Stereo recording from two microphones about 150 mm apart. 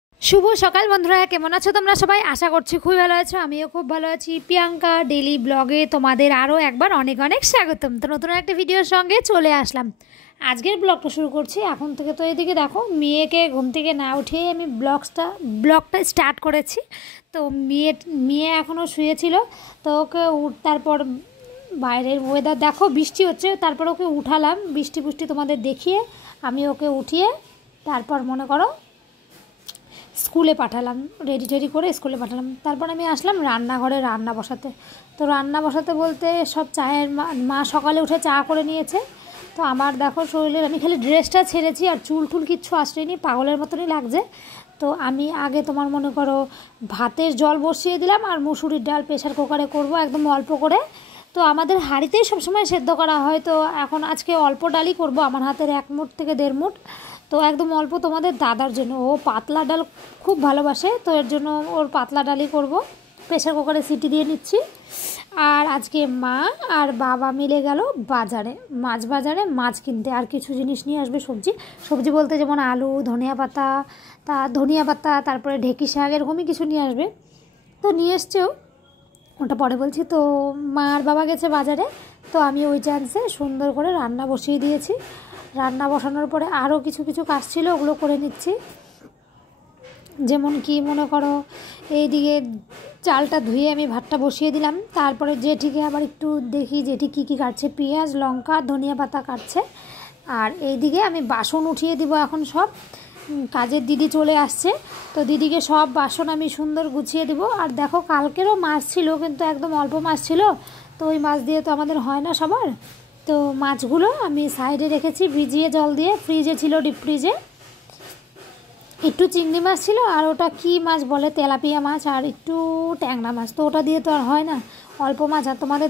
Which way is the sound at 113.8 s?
15° left (ahead or behind).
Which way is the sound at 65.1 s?
35° left (ahead or behind).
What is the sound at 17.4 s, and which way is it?
Speech, 60° left (ahead or behind).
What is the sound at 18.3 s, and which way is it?
A woman's voice, 35° left (ahead or behind).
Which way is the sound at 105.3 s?
25° left (ahead or behind).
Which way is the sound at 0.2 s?
55° left (ahead or behind).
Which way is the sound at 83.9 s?
20° left (ahead or behind).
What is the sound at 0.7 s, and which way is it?
A woman's voice, 90° left.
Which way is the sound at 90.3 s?
25° left (ahead or behind).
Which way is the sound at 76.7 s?
25° left (ahead or behind).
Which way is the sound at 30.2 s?
30° left (ahead or behind).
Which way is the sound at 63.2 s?
20° left (ahead or behind).